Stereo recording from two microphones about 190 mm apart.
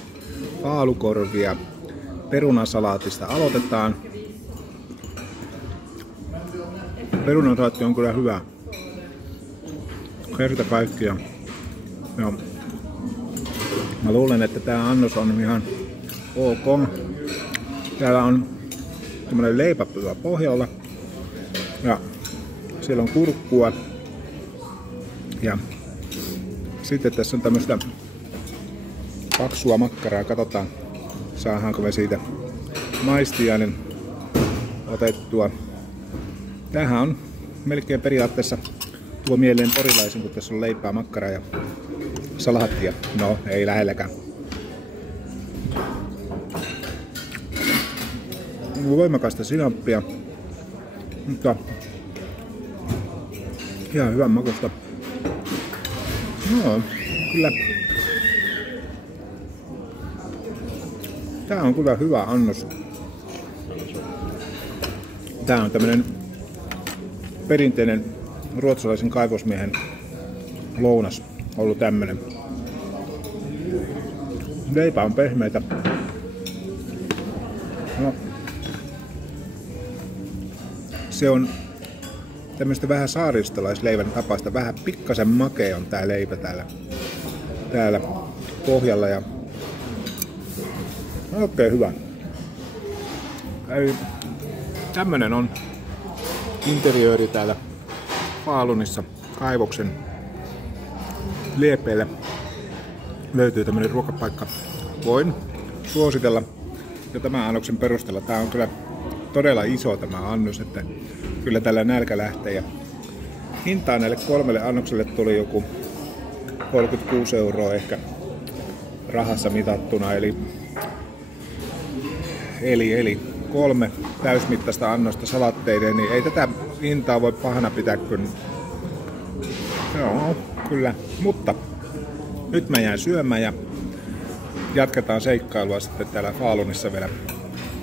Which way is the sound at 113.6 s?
5° right (ahead or behind).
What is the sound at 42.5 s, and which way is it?
Speech, centre (ahead or behind).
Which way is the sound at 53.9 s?
Centre (ahead or behind).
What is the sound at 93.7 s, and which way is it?
Speech, 10° right (ahead or behind).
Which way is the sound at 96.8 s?
25° right (ahead or behind).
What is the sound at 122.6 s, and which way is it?
Speech, centre (ahead or behind).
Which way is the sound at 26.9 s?
Centre (ahead or behind).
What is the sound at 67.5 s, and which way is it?
Speech, 5° right (ahead or behind).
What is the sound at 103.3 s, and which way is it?
Speech, 5° right (ahead or behind).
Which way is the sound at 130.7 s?
Centre (ahead or behind).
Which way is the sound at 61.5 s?
5° right (ahead or behind).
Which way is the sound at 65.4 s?
10° right (ahead or behind).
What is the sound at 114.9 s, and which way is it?
A man's voice, 10° right (ahead or behind).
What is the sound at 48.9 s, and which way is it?
Speech, centre (ahead or behind).